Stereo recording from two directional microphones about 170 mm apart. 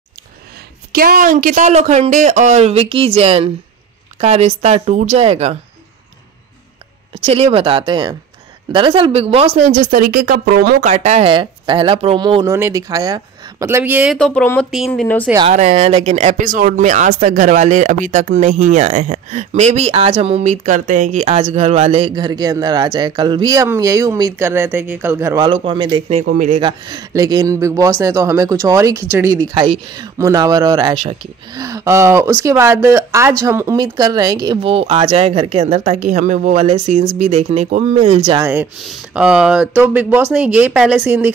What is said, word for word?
क्या अंकिता लोखंडे और विकी जैन का रिश्ता टूट जाएगा? चलिए बताते हैं। दरअसल बिग बॉस ने जिस तरीके का प्रोमो काटा है, पहला प्रोमो उन्होंने दिखाया, मतलब ये तो प्रोमो तीन दिनों से आ रहे हैं लेकिन एपिसोड में आज तक घर वाले अभी तक नहीं आए हैं। मे बी आज हम उम्मीद करते हैं कि आज घर वाले घर के अंदर आ जाए। कल भी हम यही उम्मीद कर रहे थे कि कल घर वालों को हमें देखने को मिलेगा, लेकिन बिग बॉस ने तो हमें कुछ और ही खिचड़ी दिखाई मुनावर और आयशा की। आ, उसके बाद आज हम उम्मीद कर रहे हैं कि वो आ जाए घर के अंदर ताकि हमें वो वाले सीन्स भी देखने को मिल जाएँ। तो बिग बॉस ने ये पहले सीन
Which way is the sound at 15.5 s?
40° right (ahead or behind).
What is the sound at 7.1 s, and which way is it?
Speech, 35° right (ahead or behind).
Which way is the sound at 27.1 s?
20° right (ahead or behind).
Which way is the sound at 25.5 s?
30° right (ahead or behind).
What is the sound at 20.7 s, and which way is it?
Speech, 45° right (ahead or behind).